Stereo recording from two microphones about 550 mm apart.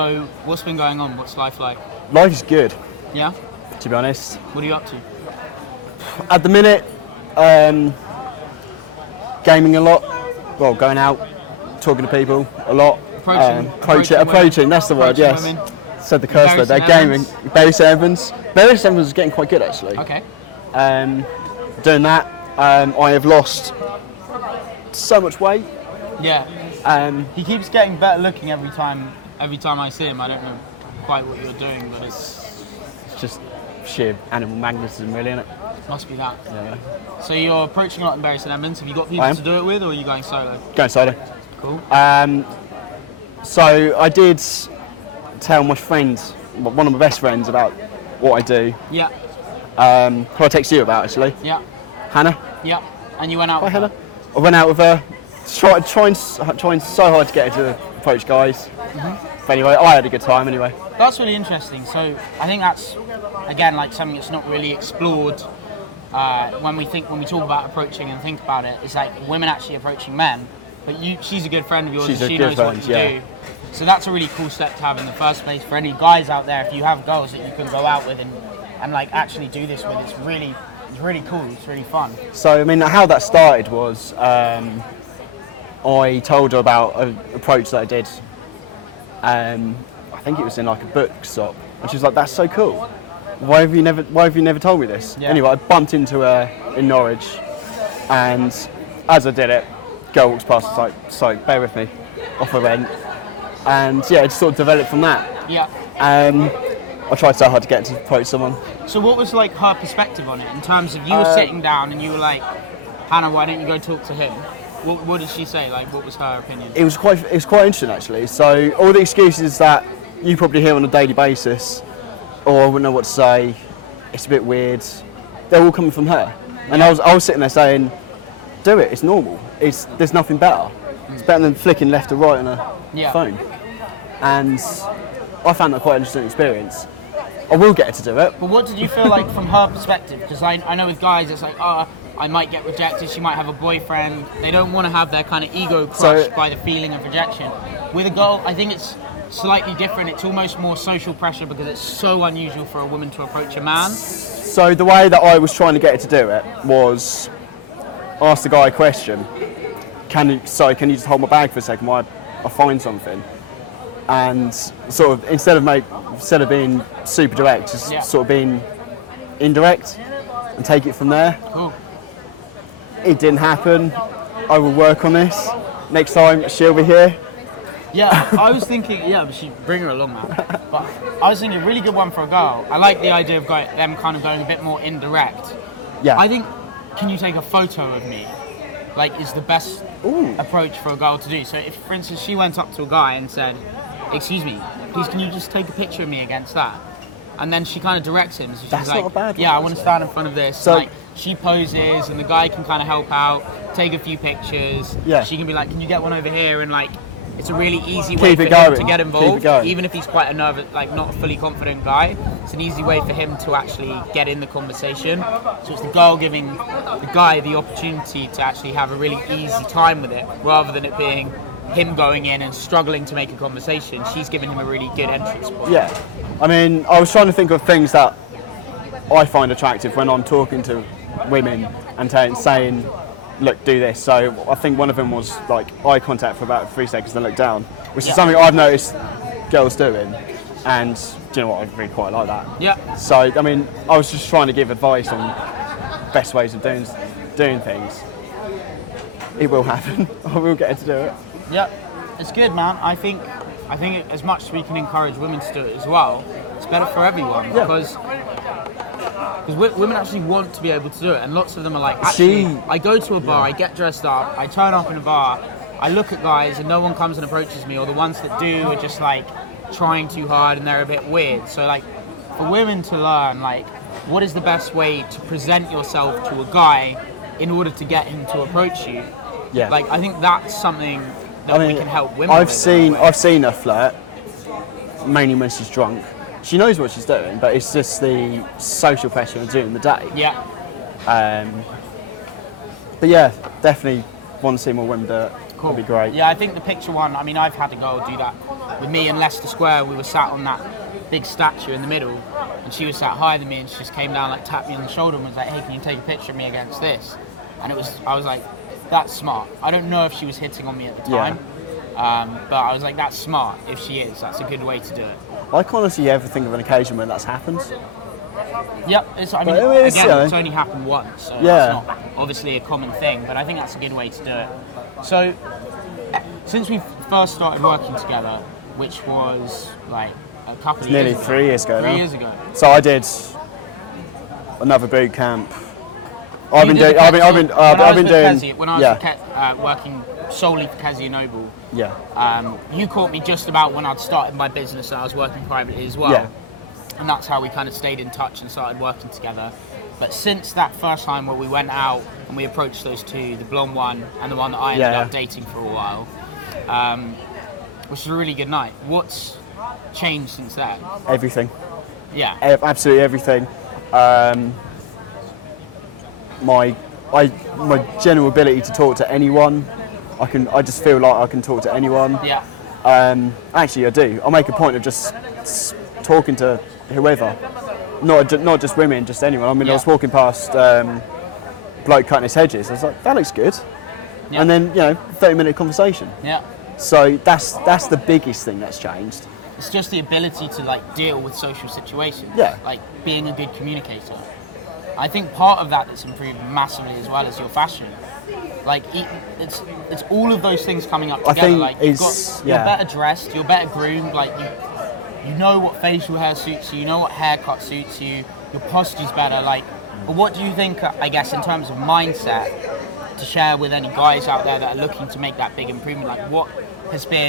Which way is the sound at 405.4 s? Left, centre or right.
Right.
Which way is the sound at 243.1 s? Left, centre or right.
Left.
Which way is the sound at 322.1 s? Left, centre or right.
Right.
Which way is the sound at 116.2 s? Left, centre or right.
Right.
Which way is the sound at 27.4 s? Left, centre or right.
Right.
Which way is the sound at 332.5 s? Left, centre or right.
Left.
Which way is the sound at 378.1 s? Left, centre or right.
Left.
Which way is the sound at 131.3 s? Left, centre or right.
Left.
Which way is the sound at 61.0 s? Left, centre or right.
Right.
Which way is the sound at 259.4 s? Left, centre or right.
Right.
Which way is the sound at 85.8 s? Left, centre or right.
Left.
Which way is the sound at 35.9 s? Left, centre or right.
Right.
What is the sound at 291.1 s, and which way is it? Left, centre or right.
Speech, left.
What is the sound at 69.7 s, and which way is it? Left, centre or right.
Speech, right.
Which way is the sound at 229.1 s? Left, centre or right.
Left.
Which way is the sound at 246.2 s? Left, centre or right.
Left.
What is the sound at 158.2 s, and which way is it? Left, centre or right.
Speech, left.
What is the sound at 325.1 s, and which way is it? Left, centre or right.
Speech, right.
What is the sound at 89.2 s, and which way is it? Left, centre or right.
Speech, left.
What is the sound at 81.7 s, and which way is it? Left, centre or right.
Speech, right.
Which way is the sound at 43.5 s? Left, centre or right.
Left.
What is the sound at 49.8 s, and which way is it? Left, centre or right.
A man's voice, left.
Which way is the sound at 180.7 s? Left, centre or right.
Right.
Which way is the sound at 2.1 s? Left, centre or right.
Left.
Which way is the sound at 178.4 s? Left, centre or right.
Right.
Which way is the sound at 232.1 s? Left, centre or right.
Left.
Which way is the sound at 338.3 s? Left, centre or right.
Right.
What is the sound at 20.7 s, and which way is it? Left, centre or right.
A man's voice, left.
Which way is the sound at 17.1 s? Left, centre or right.
Left.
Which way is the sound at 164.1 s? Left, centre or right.
Left.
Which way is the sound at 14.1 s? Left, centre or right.
Left.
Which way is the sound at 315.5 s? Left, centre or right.
Left.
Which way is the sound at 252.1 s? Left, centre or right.
Right.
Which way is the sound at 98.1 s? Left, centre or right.
Left.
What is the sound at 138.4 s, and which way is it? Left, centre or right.
Speech, right.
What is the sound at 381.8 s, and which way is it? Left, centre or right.
Speech, left.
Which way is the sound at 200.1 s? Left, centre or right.
Right.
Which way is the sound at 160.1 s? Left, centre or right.
Left.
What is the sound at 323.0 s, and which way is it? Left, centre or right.
Speech, right.